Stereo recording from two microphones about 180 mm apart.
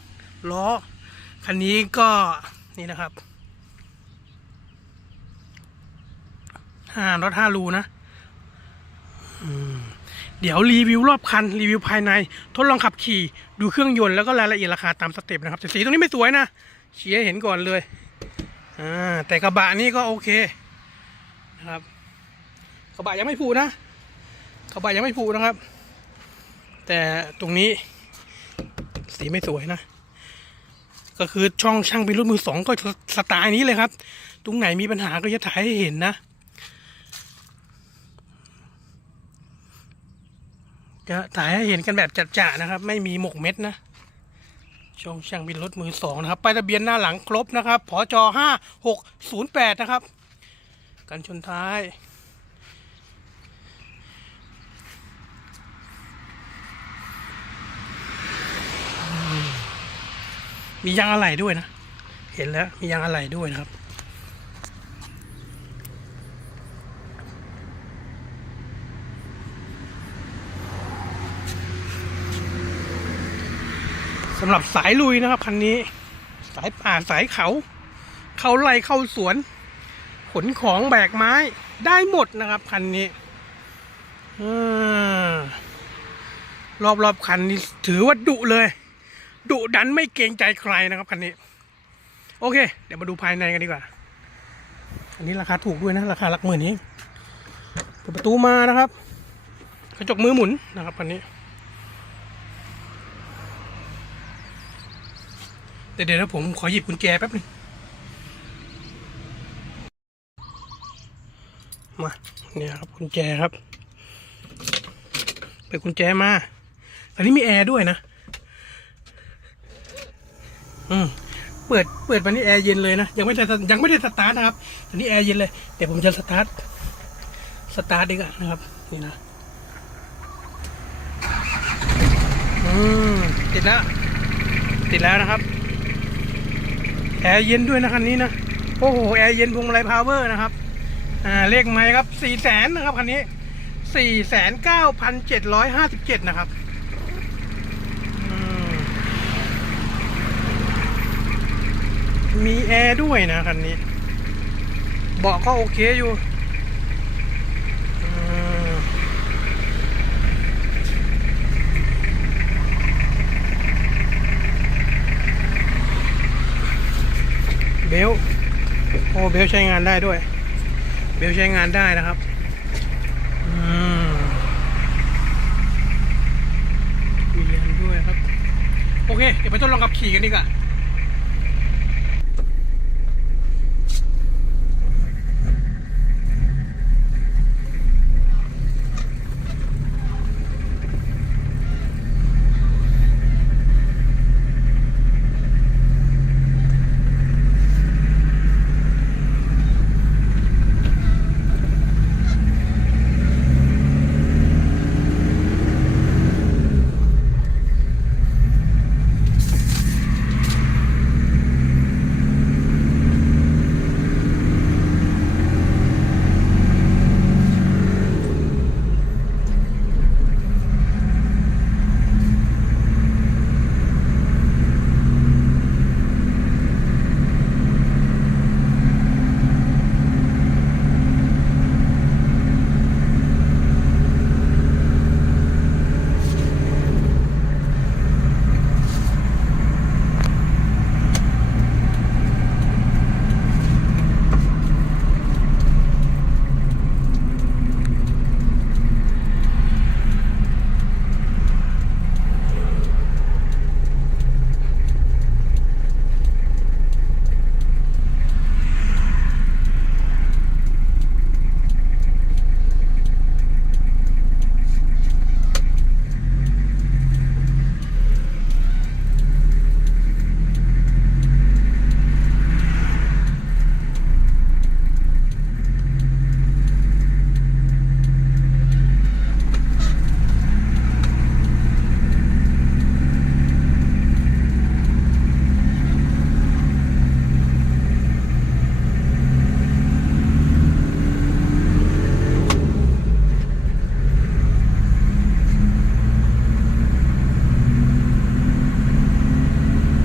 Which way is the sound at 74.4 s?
5° right (ahead or behind).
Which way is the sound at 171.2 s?
5° right (ahead or behind).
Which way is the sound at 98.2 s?
15° left (ahead or behind).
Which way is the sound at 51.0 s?
10° right (ahead or behind).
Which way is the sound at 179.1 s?
25° left (ahead or behind).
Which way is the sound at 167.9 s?
15° right (ahead or behind).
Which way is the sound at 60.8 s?
10° right (ahead or behind).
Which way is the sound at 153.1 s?
Centre (ahead or behind).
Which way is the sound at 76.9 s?
5° right (ahead or behind).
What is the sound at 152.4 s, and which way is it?
Speech, 20° right (ahead or behind).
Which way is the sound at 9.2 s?
10° right (ahead or behind).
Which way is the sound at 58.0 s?
90° right.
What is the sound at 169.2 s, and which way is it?
Speech, 15° right (ahead or behind).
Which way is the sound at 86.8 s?
20° right (ahead or behind).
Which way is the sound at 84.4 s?
35° right (ahead or behind).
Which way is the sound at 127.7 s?
40° left (ahead or behind).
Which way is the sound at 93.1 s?
5° left (ahead or behind).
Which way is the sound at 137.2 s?
15° right (ahead or behind).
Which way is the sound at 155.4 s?
5° right (ahead or behind).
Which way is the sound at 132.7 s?
20° left (ahead or behind).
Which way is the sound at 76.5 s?
20° right (ahead or behind).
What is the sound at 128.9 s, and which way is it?
Speech, 25° left (ahead or behind).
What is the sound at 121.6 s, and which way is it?
Speech, 15° left (ahead or behind).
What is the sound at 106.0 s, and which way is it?
Speech, 5° left (ahead or behind).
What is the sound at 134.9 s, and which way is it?
Speech, centre (ahead or behind).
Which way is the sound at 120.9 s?
30° left (ahead or behind).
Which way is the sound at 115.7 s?
Centre (ahead or behind).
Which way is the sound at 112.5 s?
Centre (ahead or behind).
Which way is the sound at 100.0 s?
Centre (ahead or behind).